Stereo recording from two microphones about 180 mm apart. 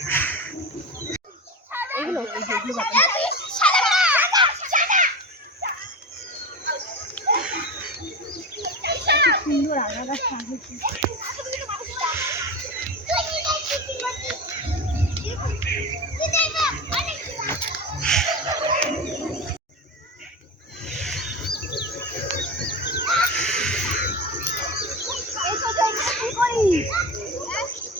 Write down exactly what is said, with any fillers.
সুন্দর আগাছা হয়েছে।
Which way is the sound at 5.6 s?
60° right (ahead or behind).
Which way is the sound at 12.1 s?
15° right (ahead or behind).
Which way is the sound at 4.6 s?
45° right (ahead or behind).